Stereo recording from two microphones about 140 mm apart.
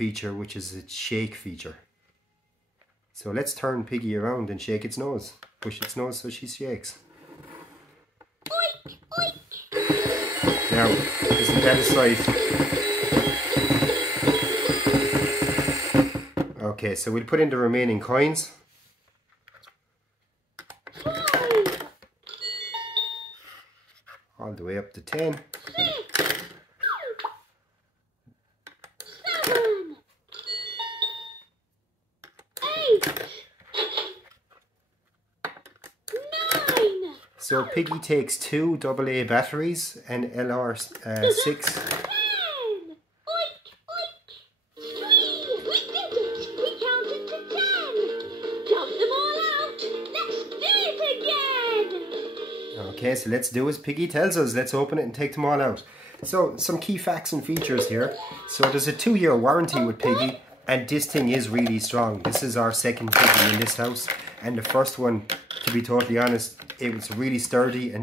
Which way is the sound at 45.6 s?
30° right (ahead or behind).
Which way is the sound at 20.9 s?
30° right (ahead or behind).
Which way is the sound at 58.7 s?
Centre (ahead or behind).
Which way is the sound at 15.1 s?
25° right (ahead or behind).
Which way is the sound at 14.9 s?
25° right (ahead or behind).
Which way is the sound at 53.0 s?
Centre (ahead or behind).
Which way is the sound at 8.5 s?
20° right (ahead or behind).